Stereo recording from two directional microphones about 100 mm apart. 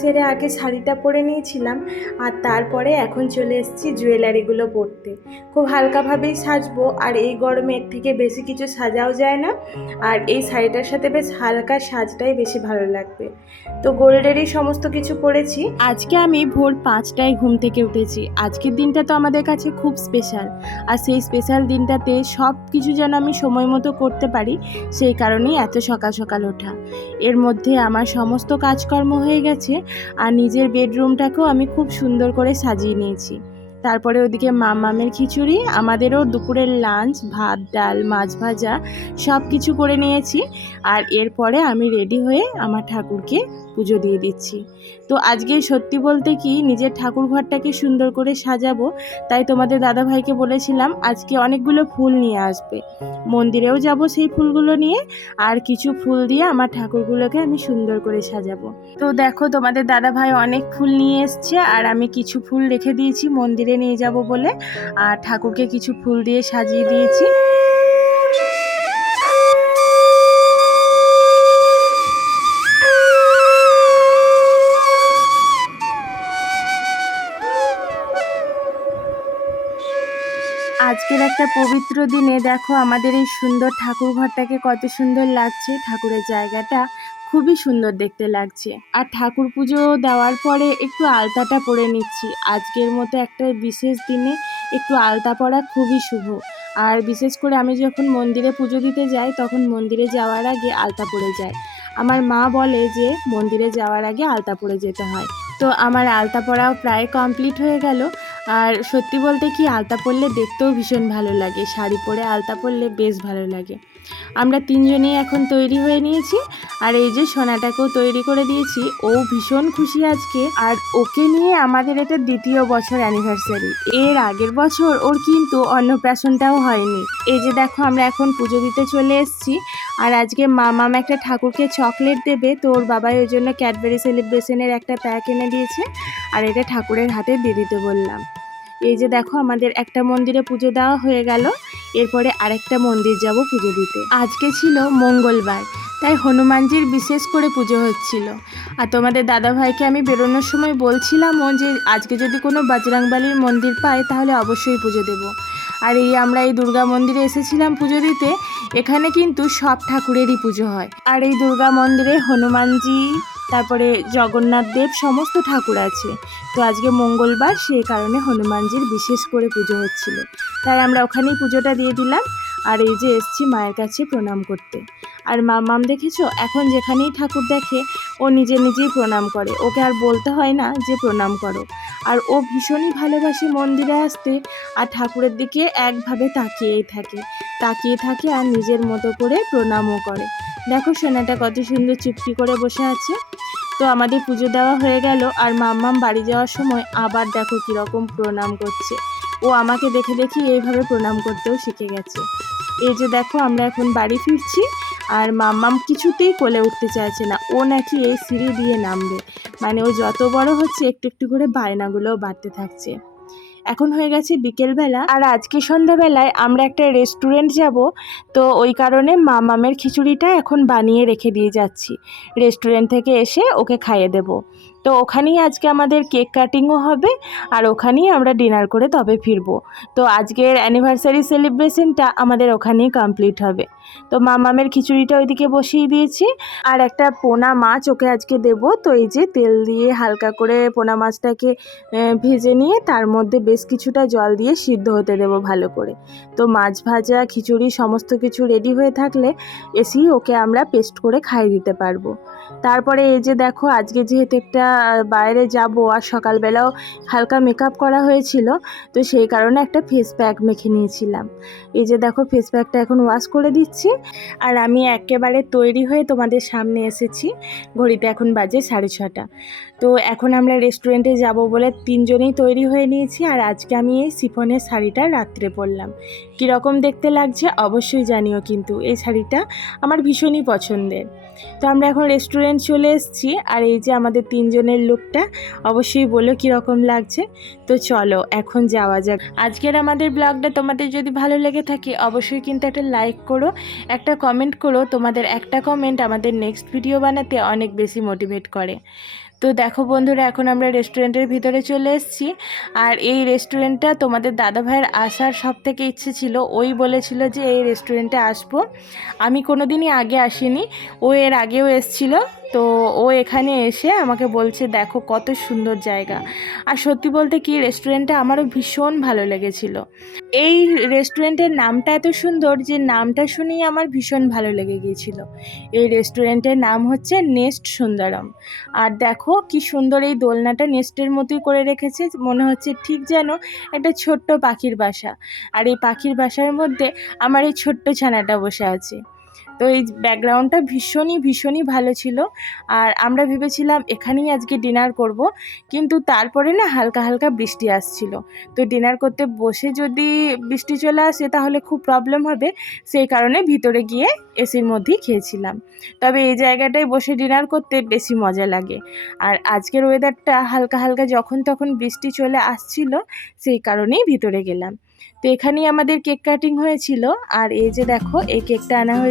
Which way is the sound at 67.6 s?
5° left (ahead or behind).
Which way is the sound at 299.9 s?
55° left (ahead or behind).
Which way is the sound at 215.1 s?
50° left (ahead or behind).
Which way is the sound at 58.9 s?
50° left (ahead or behind).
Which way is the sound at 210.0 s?
Centre (ahead or behind).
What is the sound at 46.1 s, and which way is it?
Speech, 35° left (ahead or behind).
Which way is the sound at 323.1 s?
45° left (ahead or behind).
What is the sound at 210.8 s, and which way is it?
Speech, 35° left (ahead or behind).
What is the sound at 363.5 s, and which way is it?
A woman's voice, 40° left (ahead or behind).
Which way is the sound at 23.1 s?
25° left (ahead or behind).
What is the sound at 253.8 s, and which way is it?
A woman's voice, 45° left (ahead or behind).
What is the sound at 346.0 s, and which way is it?
Speech, 40° left (ahead or behind).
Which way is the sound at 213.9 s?
40° left (ahead or behind).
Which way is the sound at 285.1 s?
85° left.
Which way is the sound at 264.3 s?
55° left (ahead or behind).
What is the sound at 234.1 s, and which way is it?
A woman's voice, 50° left (ahead or behind).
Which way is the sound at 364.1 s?
30° left (ahead or behind).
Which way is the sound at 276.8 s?
55° left (ahead or behind).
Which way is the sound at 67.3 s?
Centre (ahead or behind).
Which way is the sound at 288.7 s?
70° left (ahead or behind).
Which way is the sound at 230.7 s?
55° left (ahead or behind).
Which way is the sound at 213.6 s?
45° left (ahead or behind).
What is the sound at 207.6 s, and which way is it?
Speech, centre (ahead or behind).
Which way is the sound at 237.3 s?
30° left (ahead or behind).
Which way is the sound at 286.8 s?
75° left (ahead or behind).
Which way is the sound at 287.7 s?
90° left.